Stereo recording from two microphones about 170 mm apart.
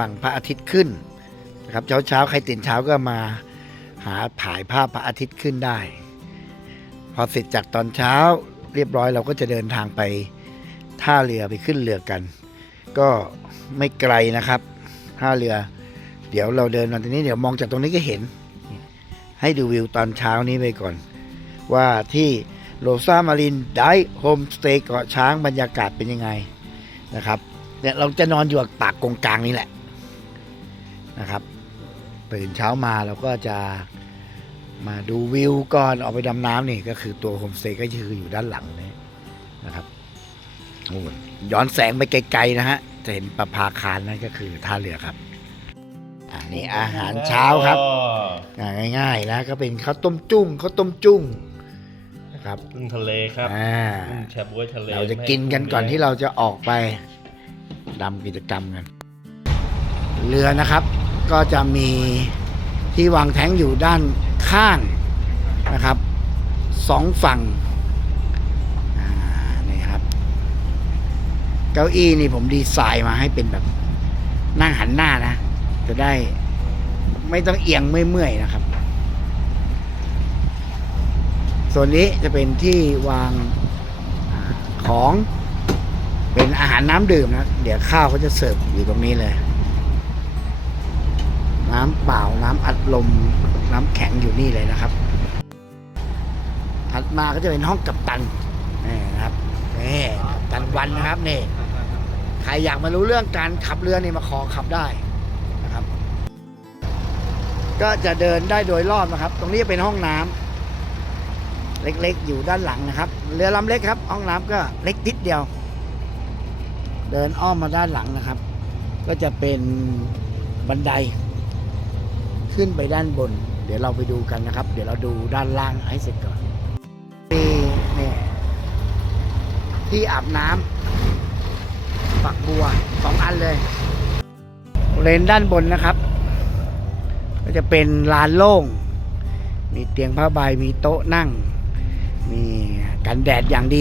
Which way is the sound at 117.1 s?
30° right (ahead or behind).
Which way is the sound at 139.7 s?
10° right (ahead or behind).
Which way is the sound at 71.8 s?
5° right (ahead or behind).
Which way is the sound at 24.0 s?
20° right (ahead or behind).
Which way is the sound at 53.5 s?
5° right (ahead or behind).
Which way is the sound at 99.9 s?
10° right (ahead or behind).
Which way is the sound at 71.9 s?
5° right (ahead or behind).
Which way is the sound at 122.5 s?
30° right (ahead or behind).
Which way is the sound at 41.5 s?
10° right (ahead or behind).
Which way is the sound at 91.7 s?
25° right (ahead or behind).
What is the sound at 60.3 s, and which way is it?
Speech, 5° right (ahead or behind).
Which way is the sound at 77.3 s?
5° right (ahead or behind).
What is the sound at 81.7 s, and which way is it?
Speech, 5° right (ahead or behind).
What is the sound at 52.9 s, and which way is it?
Speech, 60° right (ahead or behind).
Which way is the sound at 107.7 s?
15° right (ahead or behind).